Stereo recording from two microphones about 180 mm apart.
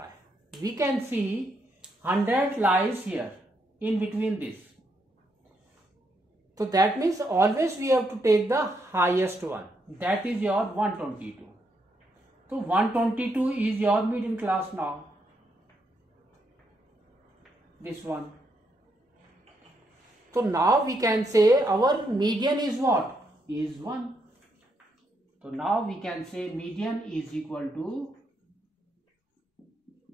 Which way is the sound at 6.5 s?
20° right (ahead or behind).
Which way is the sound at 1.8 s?
5° right (ahead or behind).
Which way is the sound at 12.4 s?
10° right (ahead or behind).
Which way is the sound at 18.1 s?
15° right (ahead or behind).